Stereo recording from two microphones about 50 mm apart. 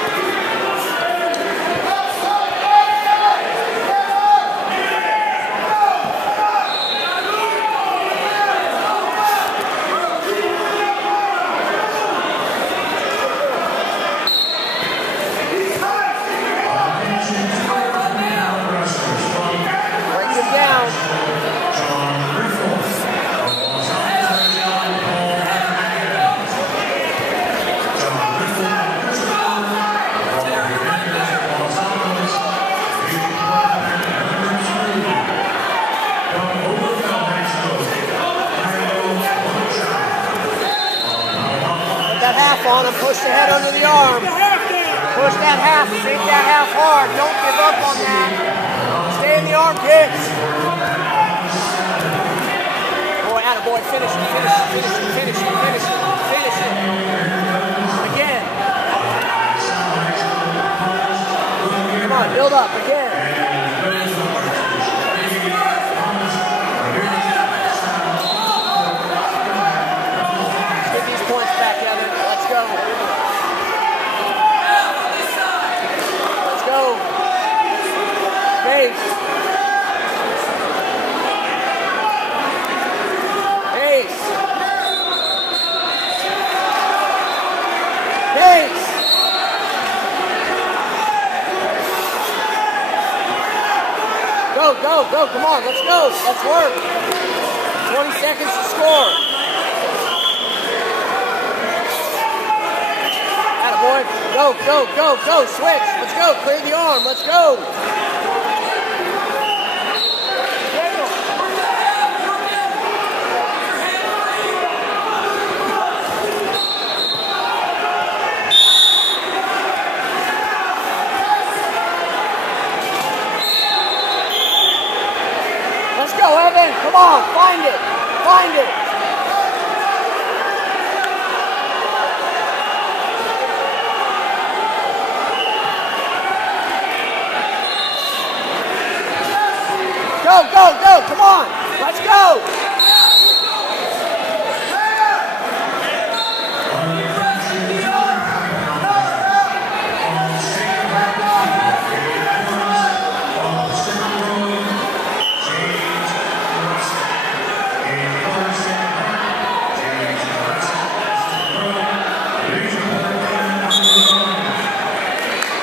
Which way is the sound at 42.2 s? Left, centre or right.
Right.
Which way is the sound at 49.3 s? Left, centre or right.
Right.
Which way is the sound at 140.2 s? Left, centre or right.
Right.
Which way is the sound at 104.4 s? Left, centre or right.
Right.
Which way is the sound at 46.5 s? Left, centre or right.
Right.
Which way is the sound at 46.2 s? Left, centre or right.
Right.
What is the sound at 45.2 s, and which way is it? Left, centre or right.
Speech, right.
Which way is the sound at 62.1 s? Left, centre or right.
Right.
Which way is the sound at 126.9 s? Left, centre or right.
Right.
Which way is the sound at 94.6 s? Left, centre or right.
Right.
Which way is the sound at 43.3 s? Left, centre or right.
Right.